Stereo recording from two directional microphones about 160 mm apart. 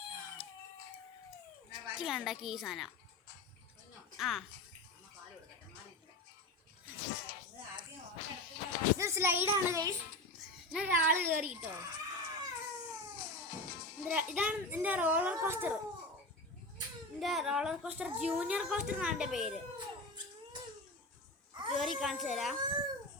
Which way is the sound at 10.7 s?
5° right (ahead or behind).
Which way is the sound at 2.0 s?
5° right (ahead or behind).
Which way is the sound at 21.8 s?
Centre (ahead or behind).